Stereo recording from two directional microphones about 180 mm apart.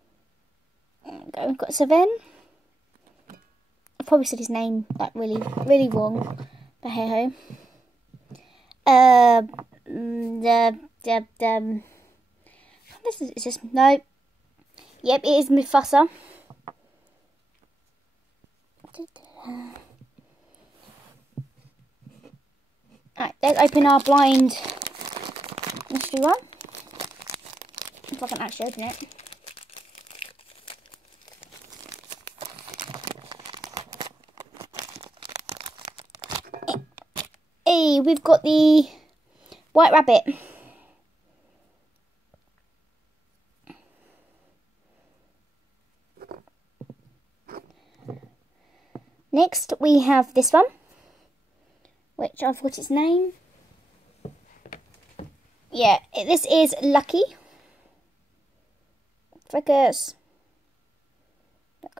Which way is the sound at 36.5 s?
55° right (ahead or behind).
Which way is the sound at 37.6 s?
Centre (ahead or behind).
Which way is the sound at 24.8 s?
25° right (ahead or behind).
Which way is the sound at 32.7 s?
25° right (ahead or behind).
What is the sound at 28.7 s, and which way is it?
Crumpling, 35° left (ahead or behind).